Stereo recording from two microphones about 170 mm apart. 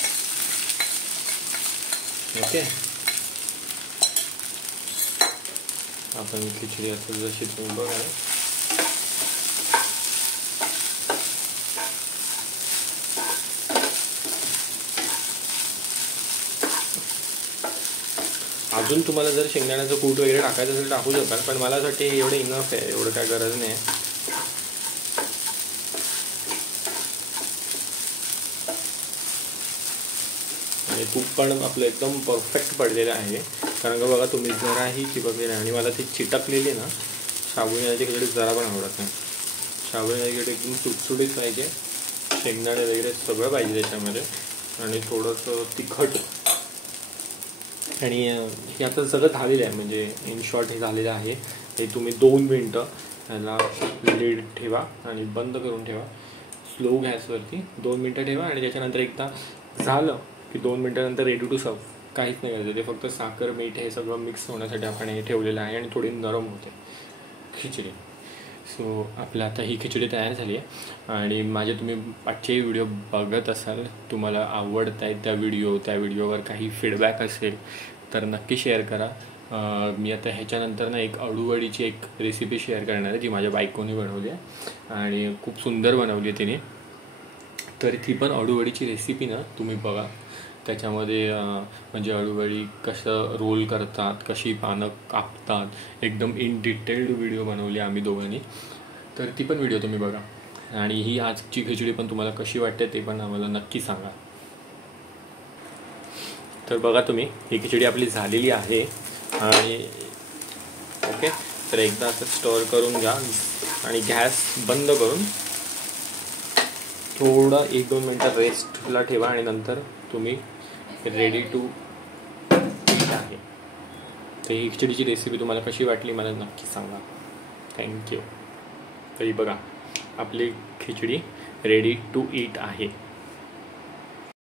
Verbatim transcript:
Okay, आपण खिचडी आता जशी तुम्ही बघा अजून तुम्हाला जर शेंगदाण्याचं कूट वगैरे टाकायचं असेल टाकू शकता, पण मला वाटते एवढं इनफ आहे, एवढं काय गरज नाही. आणि तूप पण आपलं एकदम परफेक्ट पडलेलं आहे, कारण का बघा तुम्ही जराही चिपकले नाही. आणि मला ती चिटकलेली ना साबुदाण्याची खिचडी जरा पण आवडत नाही. साबुदाण्याची खिचडी एकदम सुटसुटीत पाहिजे, शेंगदाणे वगैरे सगळं पाहिजे त्याच्यामध्ये, आणि थोडंसं तिखट. आणि हे आता सगळं झालेलं आहे, म्हणजे इन शॉर्ट हे झालेलं आहे. हे तुम्ही दोन मिनटं ह्याला लीड ठेवा आणि बंद करून ठेवा स्लो गॅसवरती. दोन मिनटं ठेवा आणि त्याच्यानंतर एकदा झालं की दोन मिनटानंतर रेडी टू सर्व. काहीच नाही करायचं, ते फक्त साखर मीठ हे सगळं मिक्स होण्यासाठी आपण हे ठेवलेलं आहे आणि थोडी नरम होते खिचडी. सो आपल्या आता ही खिचडी तयार झाली आहे. आणि माझे तुम्ही आजचे व्हिडिओ बघत असाल, तुम्हाला आवडत आहेत त्या व्हिडिओ, त्या व्हिडिओवर काही फीडबॅक असेल तर नक्की शेअर करा. मी आता ह्याच्यानंतर ना एक अळूवडीची एक रेसिपी शेअर करणार आहे, जी माझ्या बायकोने बनवली आहे आणि खूप सुंदर बनवली आहे तिने. तर ती पण अळूवडीची रेसिपी ना तुम्ही बघा. त्याच्यामध्ये म्हणजे अळूवडी कसं रोल करतात, कशी पानं कापतात, एकदम इन डिटेल्ड व्हिडिओ बनवली आम्ही दोघांनी. तर ती पण व्हिडिओ तुम्ही बघा. आणि ही आजची खिचडी पण तुम्हाला कशी वाटते ते पण आम्हाला नक्की सांगा. तर बघा तुम्ही, ही खिचडी आपली झालेली आहे. आणि ओके, तर एकदा असं स्टोअर करून घ्या आणि गॅस बंद करून थोडं एक दोन मिनटं रेस्टला ठेवा आणि नंतर तुम्ही रेडी टू ईट आहे. तर ही खिचडीची रेसिपी तुम्हाला कशी वाटली मला नक्की सांगा. थँक्यू. तरी बघा आपली खिचडी रेडी टू ईट आहे.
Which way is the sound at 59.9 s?
15° right (ahead or behind).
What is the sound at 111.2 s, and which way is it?
Stir, 5° right (ahead or behind).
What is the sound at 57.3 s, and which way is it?
Speech, 30° right (ahead or behind).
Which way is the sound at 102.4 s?
25° right (ahead or behind).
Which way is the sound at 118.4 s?
20° right (ahead or behind).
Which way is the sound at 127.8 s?
30° right (ahead or behind).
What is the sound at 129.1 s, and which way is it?
Speech, 5° right (ahead or behind).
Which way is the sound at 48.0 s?
40° right (ahead or behind).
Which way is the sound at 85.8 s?
50° right (ahead or behind).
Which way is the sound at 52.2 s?
5° right (ahead or behind).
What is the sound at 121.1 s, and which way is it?
Speech, 30° right (ahead or behind).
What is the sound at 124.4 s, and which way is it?
Speech, 30° right (ahead or behind).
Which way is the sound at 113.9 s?
Centre (ahead or behind).